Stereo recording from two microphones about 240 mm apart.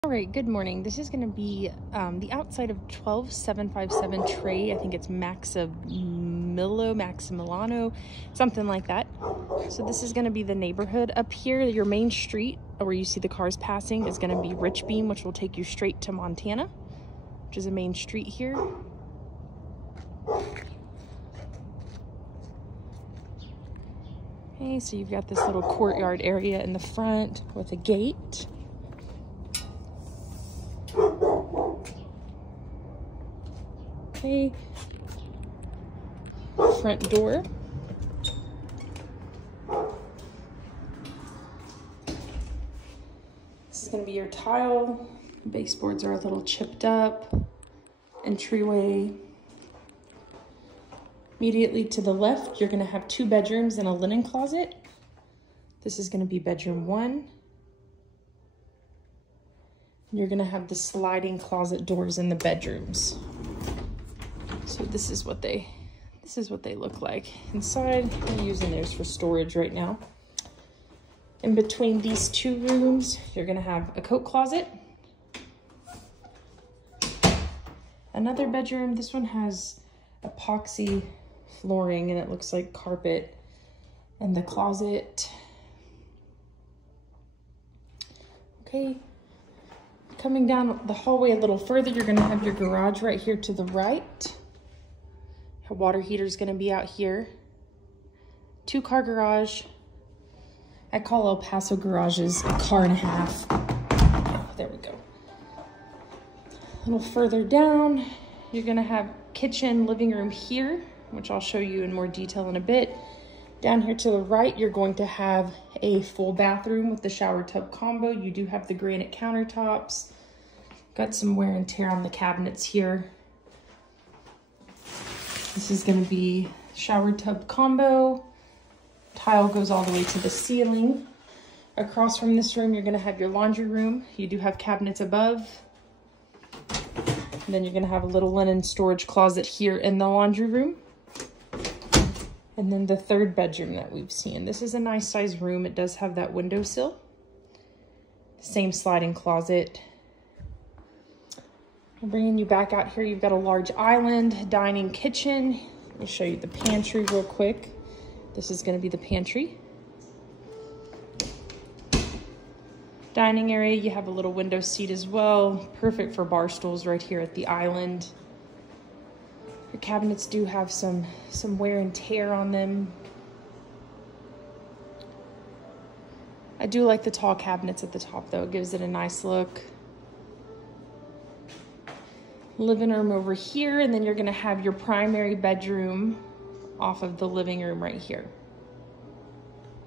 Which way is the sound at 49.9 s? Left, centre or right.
Centre.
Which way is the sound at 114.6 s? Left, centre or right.
Centre.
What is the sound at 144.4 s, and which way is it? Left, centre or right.
Speech, centre.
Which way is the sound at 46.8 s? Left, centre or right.
Centre.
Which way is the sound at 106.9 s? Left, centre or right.
Centre.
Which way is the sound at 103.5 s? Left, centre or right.
Centre.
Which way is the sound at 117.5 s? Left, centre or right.
Right.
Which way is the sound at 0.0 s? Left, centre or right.
Centre.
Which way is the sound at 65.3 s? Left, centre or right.
Centre.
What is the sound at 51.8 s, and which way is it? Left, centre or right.
Speech, centre.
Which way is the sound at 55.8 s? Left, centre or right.
Centre.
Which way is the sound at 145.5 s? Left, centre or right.
Right.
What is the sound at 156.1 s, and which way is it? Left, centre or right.
Speech, centre.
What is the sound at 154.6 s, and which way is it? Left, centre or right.
Speech, centre.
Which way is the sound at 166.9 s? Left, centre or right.
Right.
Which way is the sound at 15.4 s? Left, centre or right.
Centre.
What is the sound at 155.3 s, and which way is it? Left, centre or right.
Speech, centre.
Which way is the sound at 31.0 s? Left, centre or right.
Centre.